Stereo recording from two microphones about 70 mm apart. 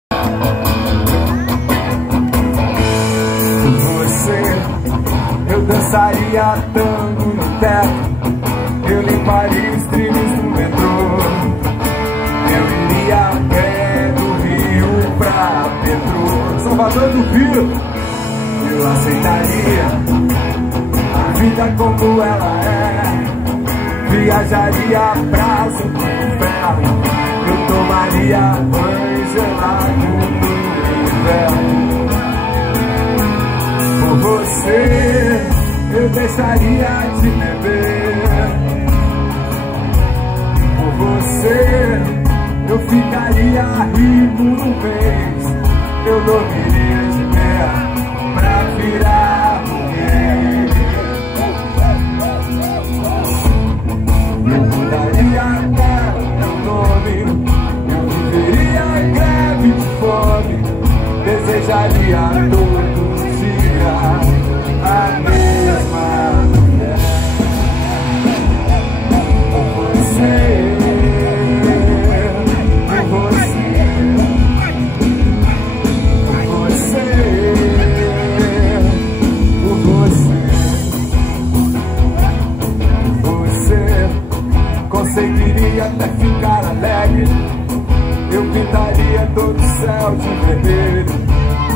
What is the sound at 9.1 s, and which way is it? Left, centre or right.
Music, left.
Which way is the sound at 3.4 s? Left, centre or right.
Right.